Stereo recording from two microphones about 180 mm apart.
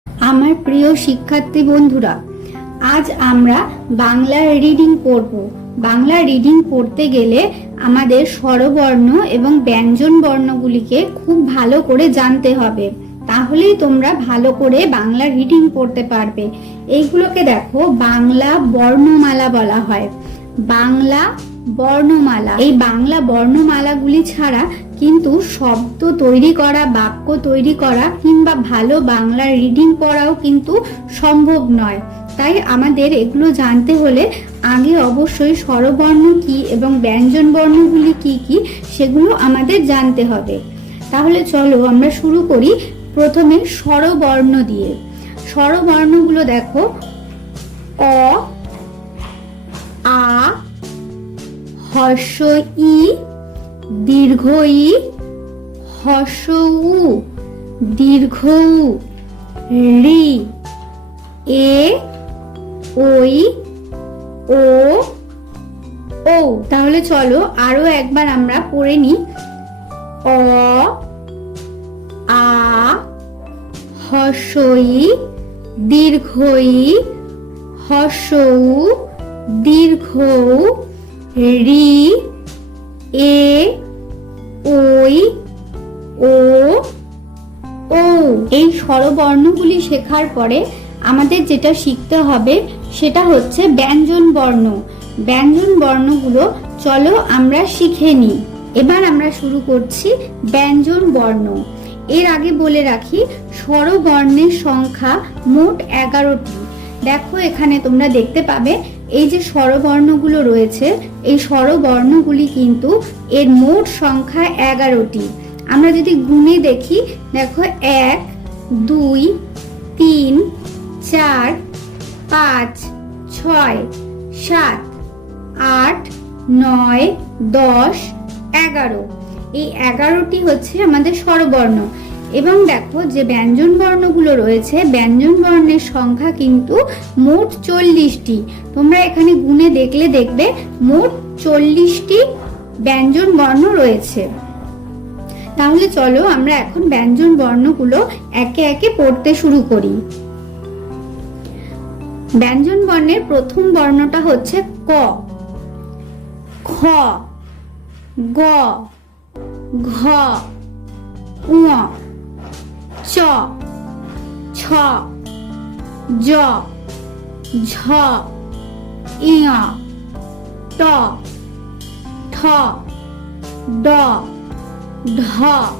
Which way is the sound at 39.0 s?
45° right (ahead or behind).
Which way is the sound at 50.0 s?
55° right (ahead or behind).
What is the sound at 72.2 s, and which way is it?
Music, 55° right (ahead or behind).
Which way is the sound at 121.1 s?
55° right (ahead or behind).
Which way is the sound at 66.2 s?
50° right (ahead or behind).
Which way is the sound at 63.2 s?
50° right (ahead or behind).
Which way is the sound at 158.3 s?
55° right (ahead or behind).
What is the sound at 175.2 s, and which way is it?
Speech, 55° right (ahead or behind).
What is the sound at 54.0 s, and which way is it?
A woman's voice, 50° right (ahead or behind).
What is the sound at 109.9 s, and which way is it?
A woman's voice, 45° right (ahead or behind).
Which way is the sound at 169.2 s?
55° right (ahead or behind).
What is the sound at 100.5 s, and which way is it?
A woman's voice, 55° right (ahead or behind).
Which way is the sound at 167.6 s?
55° right (ahead or behind).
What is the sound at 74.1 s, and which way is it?
A woman's voice, 55° right (ahead or behind).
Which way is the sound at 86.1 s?
45° right (ahead or behind).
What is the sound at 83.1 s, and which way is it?
A woman's voice, 50° right (ahead or behind).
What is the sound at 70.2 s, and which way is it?
Music, 60° right (ahead or behind).